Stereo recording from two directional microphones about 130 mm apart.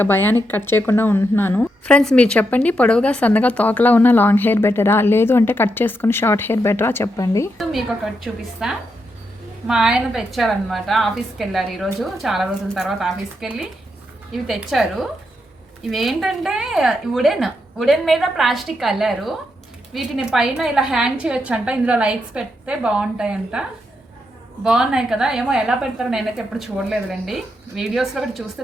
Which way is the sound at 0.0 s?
15° left (ahead or behind).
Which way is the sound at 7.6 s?
Centre (ahead or behind).